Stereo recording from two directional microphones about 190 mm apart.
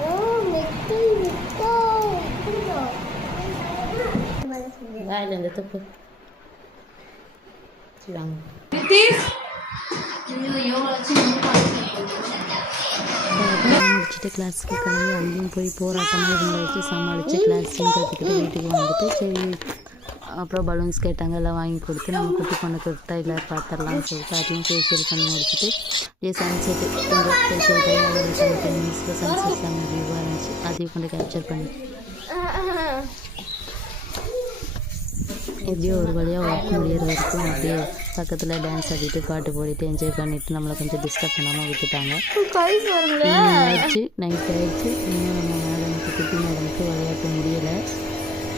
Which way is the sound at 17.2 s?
20° right (ahead or behind).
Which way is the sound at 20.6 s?
10° right (ahead or behind).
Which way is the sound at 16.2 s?
10° right (ahead or behind).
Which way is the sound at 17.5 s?
10° right (ahead or behind).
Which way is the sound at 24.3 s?
30° left (ahead or behind).